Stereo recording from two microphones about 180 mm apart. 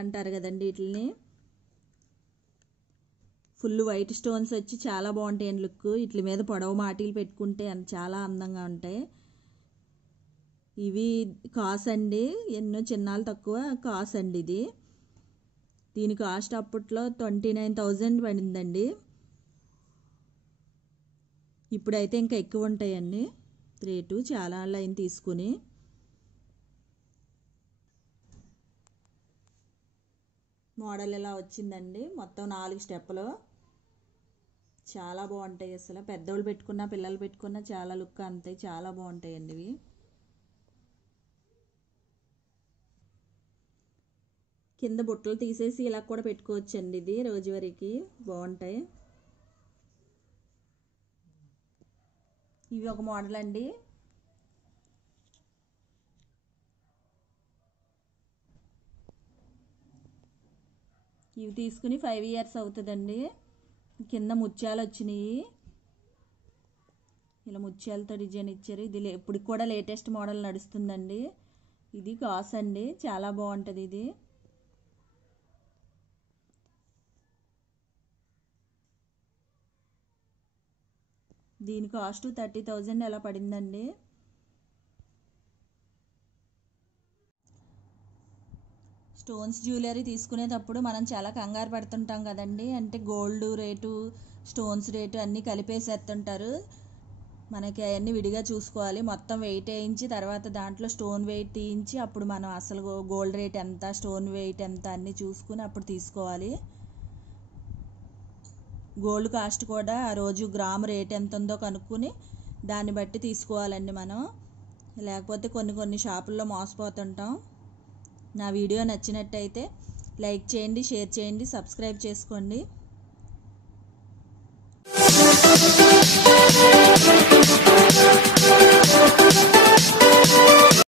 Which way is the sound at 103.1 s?
45° right (ahead or behind).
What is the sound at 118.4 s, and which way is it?
A woman's voice, 50° right (ahead or behind).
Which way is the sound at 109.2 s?
45° right (ahead or behind).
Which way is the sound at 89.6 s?
50° right (ahead or behind).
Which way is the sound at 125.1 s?
Centre (ahead or behind).